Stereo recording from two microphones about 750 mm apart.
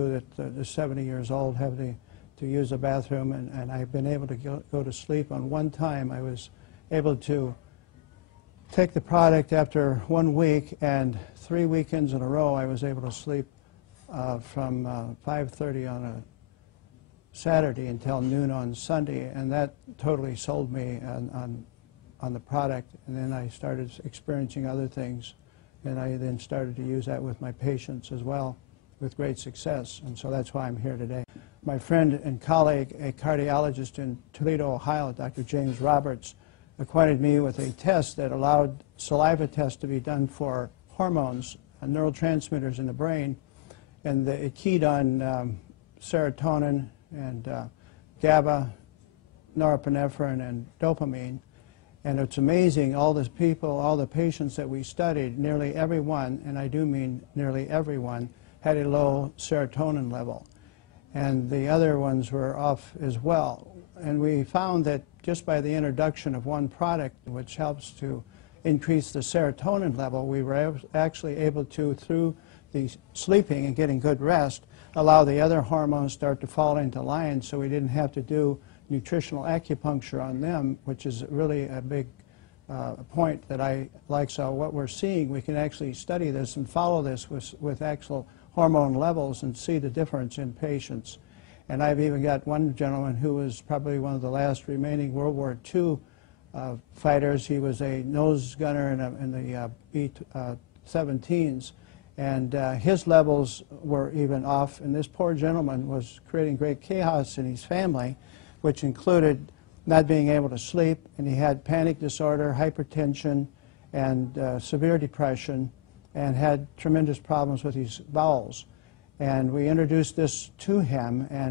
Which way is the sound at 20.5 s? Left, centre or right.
Left.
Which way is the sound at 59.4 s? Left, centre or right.
Left.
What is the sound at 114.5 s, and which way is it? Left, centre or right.
Speech, left.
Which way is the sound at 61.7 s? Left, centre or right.
Left.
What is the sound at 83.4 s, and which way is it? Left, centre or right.
A man's voice, left.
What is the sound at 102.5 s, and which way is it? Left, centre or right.
Speech, left.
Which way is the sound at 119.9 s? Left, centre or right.
Left.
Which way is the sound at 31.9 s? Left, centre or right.
Left.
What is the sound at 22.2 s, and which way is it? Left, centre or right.
A man's voice, left.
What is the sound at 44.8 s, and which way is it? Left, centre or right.
Speech, left.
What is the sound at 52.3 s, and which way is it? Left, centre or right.
Speech, left.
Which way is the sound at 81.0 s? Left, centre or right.
Left.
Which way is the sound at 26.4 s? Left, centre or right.
Left.